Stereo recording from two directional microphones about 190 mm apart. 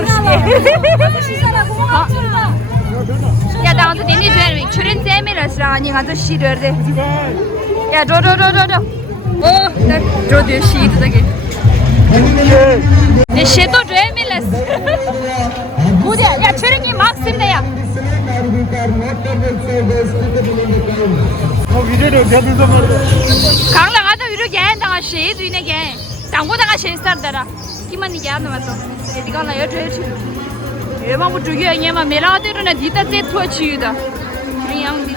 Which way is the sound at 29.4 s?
5° right (ahead or behind).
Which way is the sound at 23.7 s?
5° right (ahead or behind).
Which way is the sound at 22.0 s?
55° right (ahead or behind).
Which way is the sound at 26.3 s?
Centre (ahead or behind).